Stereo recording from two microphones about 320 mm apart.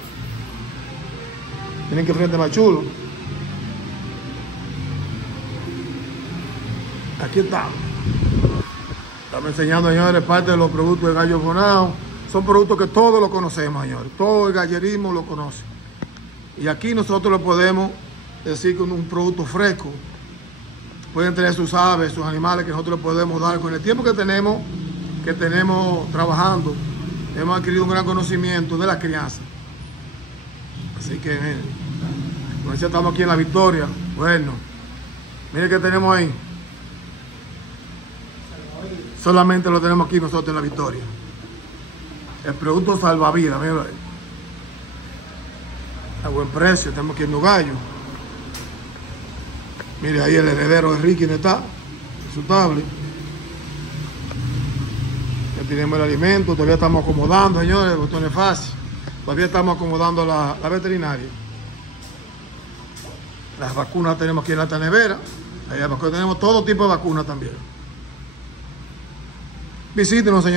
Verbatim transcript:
Tienen que frente más chulo. Aquí estamos. Estamos enseñando, señores, parte de los productos de Gallo Bonao. Son productos que todos lo conocemos, señores. Todo el gallerismo lo conoce. Y aquí nosotros le podemos decir que es un producto fresco. Pueden tener sus aves, sus animales que nosotros le podemos dar. Con el tiempo que tenemos, que tenemos trabajando, hemos adquirido un gran conocimiento de la crianza. Así que, miren, como decía, estamos aquí en La Victoria. Bueno, miren que tenemos ahí. Solamente lo tenemos aquí nosotros en La Victoria. El producto salvavidas, miren ahí. A buen precio, tenemos aquí en Nugallo. Mire ahí el heredero de Ricky, ¿dónde está? Su tablet. Ya tenemos el alimento, todavía estamos acomodando, señores, esto no es fácil. Todavía estamos acomodando la, la veterinaria. Las vacunas tenemos aquí en la nevera. Allá tenemos todo tipo de vacunas también. Visítenos, señores.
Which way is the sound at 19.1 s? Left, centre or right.
Centre.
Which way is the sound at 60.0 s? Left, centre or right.
Centre.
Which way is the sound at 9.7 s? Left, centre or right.
Centre.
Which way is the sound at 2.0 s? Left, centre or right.
Centre.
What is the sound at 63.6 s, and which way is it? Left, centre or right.
A man's voice, right.